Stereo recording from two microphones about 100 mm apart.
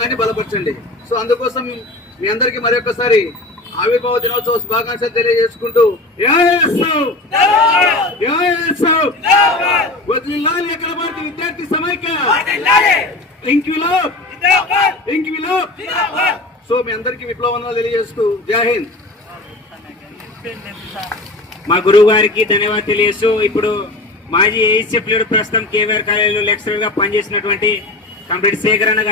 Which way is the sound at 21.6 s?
50° left (ahead or behind).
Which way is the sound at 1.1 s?
40° left (ahead or behind).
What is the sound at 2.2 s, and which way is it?
A man's voice, 55° left (ahead or behind).